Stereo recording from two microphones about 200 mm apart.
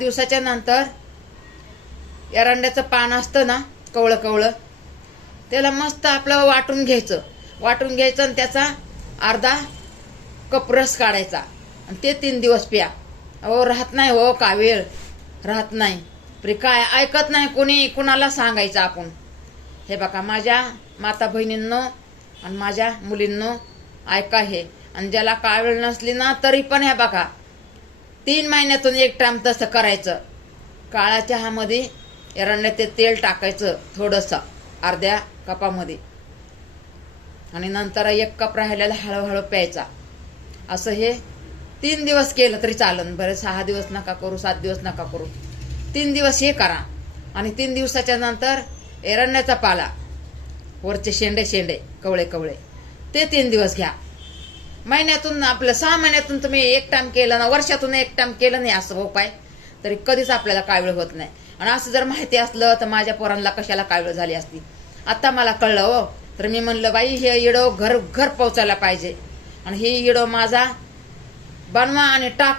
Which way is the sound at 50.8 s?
35° left (ahead or behind).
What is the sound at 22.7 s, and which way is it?
A woman's voice, 35° left (ahead or behind).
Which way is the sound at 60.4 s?
30° left (ahead or behind).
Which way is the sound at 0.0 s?
35° left (ahead or behind).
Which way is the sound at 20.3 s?
35° left (ahead or behind).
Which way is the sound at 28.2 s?
35° left (ahead or behind).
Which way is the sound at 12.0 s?
35° left (ahead or behind).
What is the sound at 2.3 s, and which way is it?
A woman's voice, 35° left (ahead or behind).